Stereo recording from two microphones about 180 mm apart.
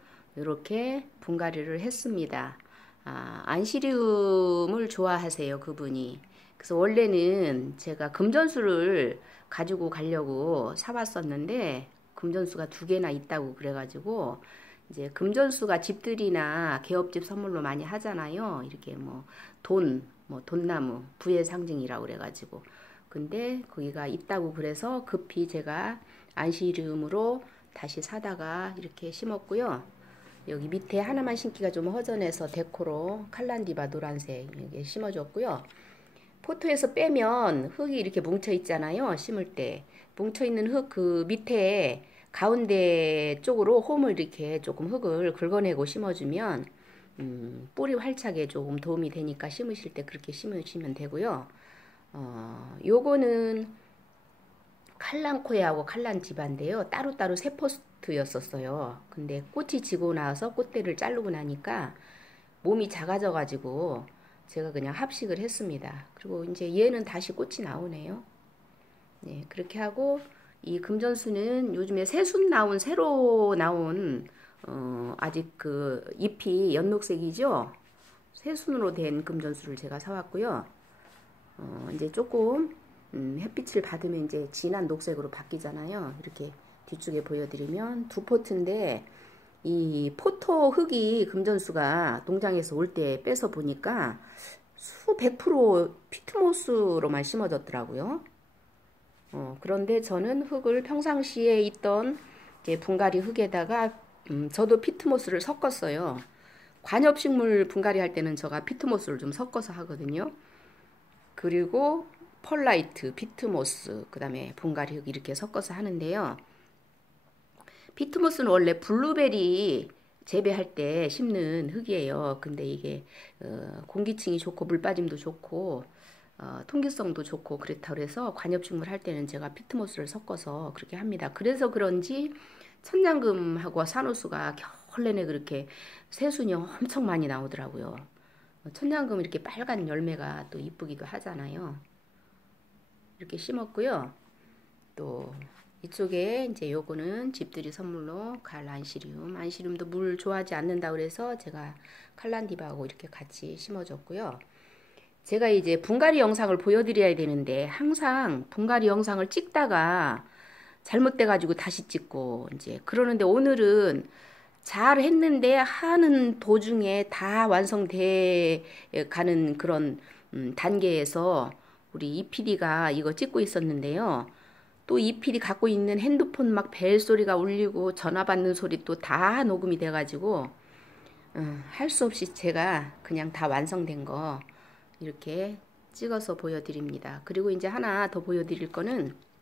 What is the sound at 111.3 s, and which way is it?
A woman's voice, 5° right (ahead or behind).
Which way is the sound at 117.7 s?
Centre (ahead or behind).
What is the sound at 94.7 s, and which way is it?
A woman's voice, 15° right (ahead or behind).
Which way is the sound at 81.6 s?
10° right (ahead or behind).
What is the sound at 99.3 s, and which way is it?
A woman's voice, 10° right (ahead or behind).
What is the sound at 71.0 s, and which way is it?
A woman's voice, 5° right (ahead or behind).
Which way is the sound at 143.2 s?
5° right (ahead or behind).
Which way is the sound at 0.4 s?
5° right (ahead or behind).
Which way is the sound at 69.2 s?
5° right (ahead or behind).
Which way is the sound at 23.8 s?
10° right (ahead or behind).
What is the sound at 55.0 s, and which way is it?
A woman's voice, 5° right (ahead or behind).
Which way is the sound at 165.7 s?
Centre (ahead or behind).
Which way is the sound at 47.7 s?
5° right (ahead or behind).